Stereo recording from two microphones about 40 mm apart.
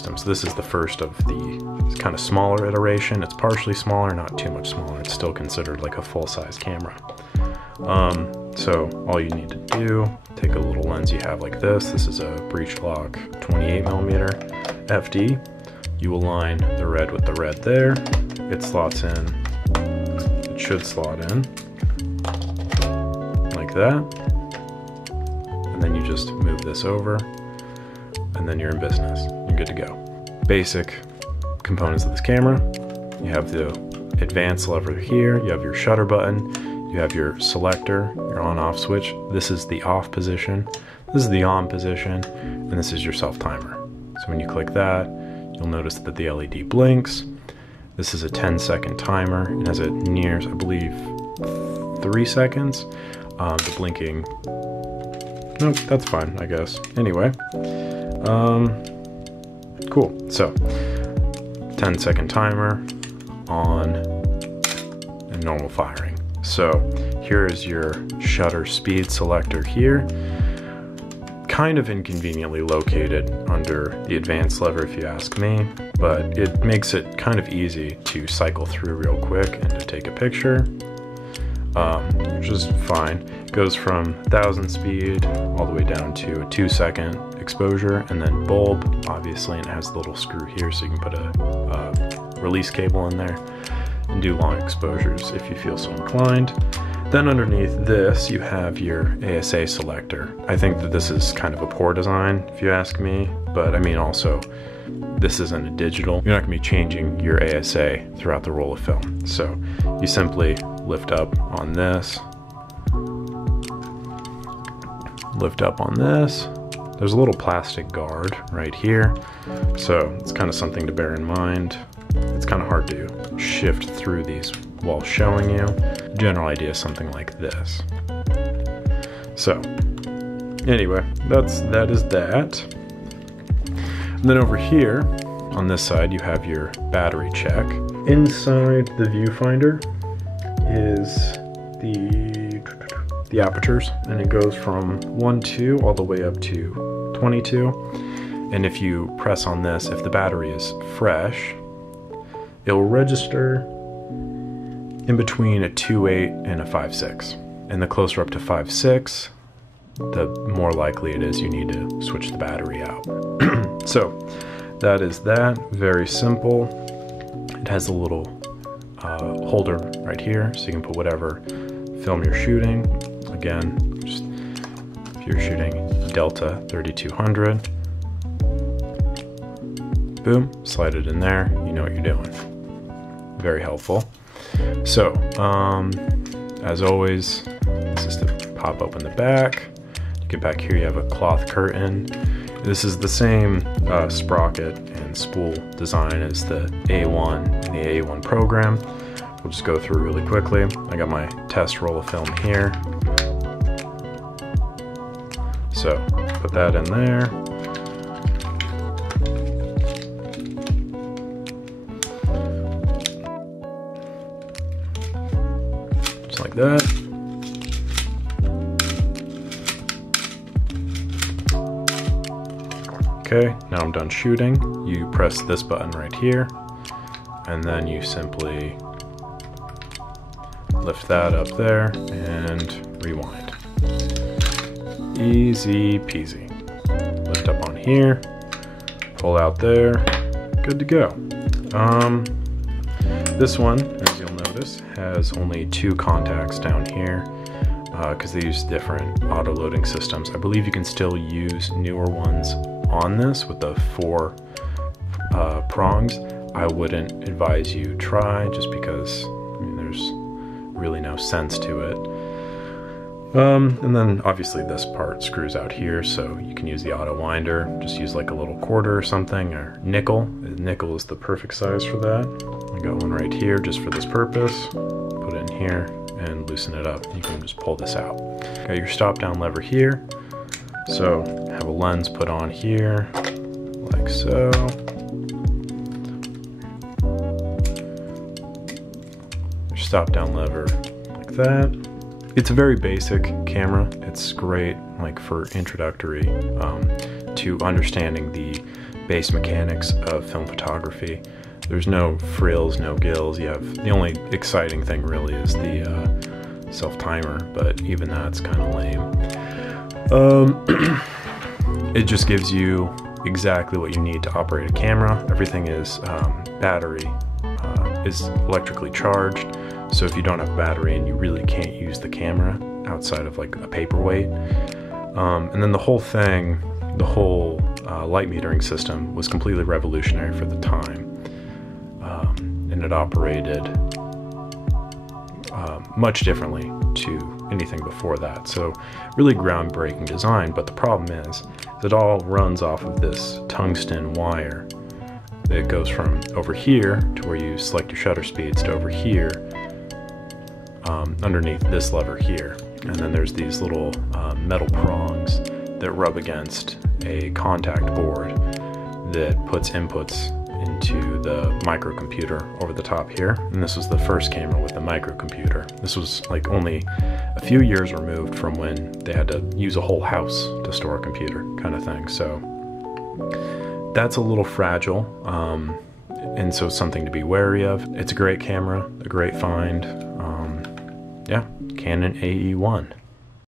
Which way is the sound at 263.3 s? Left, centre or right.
Centre.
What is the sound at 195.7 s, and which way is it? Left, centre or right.
Speech, centre.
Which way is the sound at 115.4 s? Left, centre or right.
Centre.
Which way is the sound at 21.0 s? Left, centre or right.
Centre.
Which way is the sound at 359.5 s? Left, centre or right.
Centre.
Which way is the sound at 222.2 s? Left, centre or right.
Centre.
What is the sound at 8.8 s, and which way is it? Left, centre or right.
Speech, centre.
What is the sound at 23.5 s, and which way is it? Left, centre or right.
Music, centre.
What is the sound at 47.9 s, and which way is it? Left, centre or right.
Speech, centre.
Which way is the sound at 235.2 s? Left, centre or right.
Centre.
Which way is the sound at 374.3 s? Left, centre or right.
Centre.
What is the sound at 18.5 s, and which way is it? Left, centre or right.
Speech, centre.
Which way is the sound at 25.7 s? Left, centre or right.
Centre.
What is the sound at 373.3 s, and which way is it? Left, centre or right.
Music, centre.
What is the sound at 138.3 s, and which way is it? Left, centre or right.
Speech, centre.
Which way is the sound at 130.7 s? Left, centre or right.
Centre.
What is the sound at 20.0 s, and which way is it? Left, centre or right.
Music, centre.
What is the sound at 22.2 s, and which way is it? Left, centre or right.
Music, centre.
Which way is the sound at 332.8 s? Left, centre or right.
Centre.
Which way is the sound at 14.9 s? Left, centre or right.
Centre.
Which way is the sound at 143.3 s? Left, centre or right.
Centre.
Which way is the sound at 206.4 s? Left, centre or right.
Centre.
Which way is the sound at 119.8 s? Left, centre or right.
Centre.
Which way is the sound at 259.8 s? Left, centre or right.
Centre.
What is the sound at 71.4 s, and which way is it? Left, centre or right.
Music, centre.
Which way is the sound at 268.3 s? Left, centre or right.
Centre.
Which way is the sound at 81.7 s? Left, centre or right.
Centre.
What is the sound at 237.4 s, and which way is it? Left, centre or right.
Speech, centre.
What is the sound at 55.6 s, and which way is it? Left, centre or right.
Speech, right.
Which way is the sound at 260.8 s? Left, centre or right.
Centre.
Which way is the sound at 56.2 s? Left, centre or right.
Centre.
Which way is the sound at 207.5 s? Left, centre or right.
Centre.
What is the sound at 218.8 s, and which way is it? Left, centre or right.
Music, centre.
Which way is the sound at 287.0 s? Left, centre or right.
Centre.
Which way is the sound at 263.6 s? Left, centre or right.
Centre.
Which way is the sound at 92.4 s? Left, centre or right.
Centre.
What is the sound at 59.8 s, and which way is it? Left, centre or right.
Speech, centre.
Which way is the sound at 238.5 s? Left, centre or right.
Centre.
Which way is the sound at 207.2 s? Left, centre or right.
Centre.